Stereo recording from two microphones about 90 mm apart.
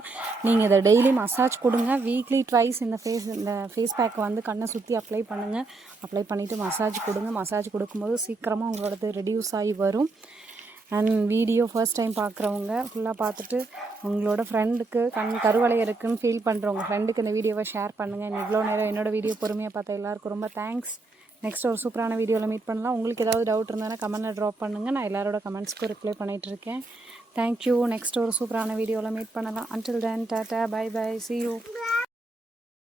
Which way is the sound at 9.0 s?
35° right (ahead or behind).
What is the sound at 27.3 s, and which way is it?
Speech, 10° right (ahead or behind).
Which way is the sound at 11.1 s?
20° right (ahead or behind).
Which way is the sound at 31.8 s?
5° left (ahead or behind).